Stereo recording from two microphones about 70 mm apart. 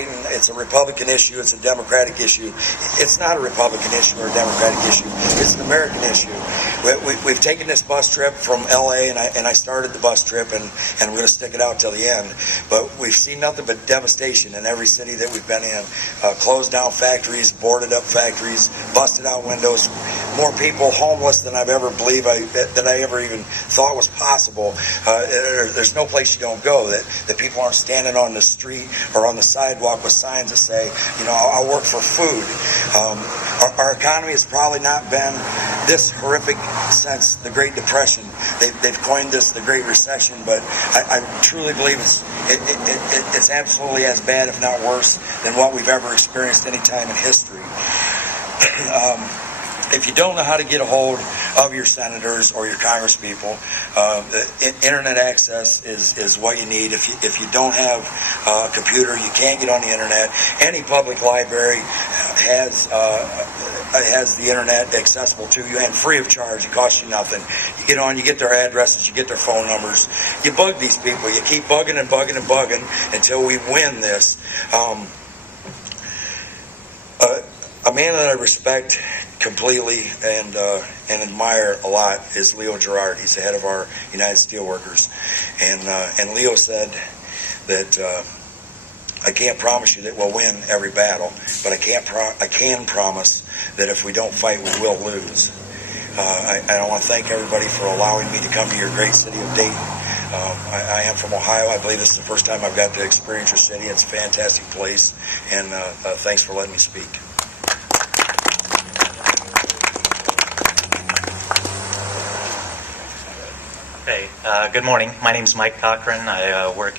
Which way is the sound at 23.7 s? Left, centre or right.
Right.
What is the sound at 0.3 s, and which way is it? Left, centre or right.
Speech, right.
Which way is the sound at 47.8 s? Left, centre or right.
Right.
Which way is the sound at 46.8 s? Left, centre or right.
Right.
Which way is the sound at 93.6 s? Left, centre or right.
Right.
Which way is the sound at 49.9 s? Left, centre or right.
Right.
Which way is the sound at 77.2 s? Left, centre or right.
Right.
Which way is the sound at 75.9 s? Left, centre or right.
Right.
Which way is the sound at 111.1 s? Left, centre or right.
Right.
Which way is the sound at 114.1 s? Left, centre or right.
Right.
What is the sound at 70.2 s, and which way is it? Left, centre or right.
A man's voice, right.